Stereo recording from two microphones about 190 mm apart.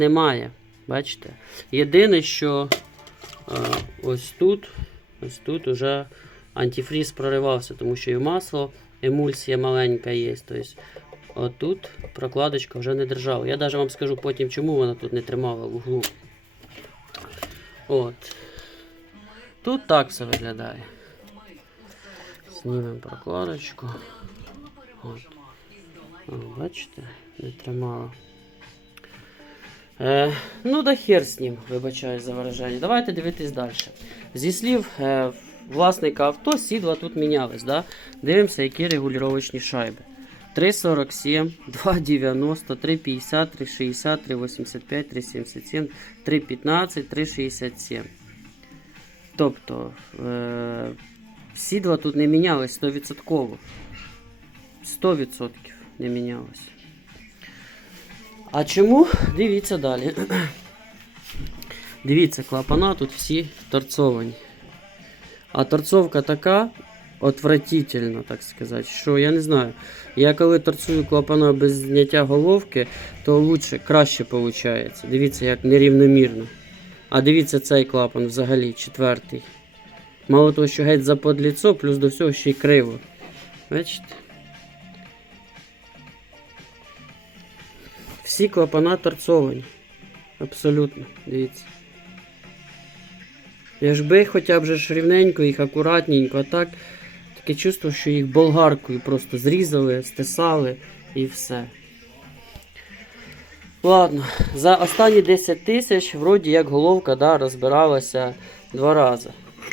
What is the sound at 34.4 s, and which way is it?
Speech, 20° left (ahead or behind).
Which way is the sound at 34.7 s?
Centre (ahead or behind).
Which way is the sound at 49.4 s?
10° right (ahead or behind).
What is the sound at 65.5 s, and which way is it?
Speech, 20° right (ahead or behind).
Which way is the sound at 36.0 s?
10° left (ahead or behind).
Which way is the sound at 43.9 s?
15° right (ahead or behind).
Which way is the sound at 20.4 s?
5° right (ahead or behind).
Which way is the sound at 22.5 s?
5° right (ahead or behind).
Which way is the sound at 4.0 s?
Centre (ahead or behind).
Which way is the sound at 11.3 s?
5° right (ahead or behind).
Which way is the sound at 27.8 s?
Centre (ahead or behind).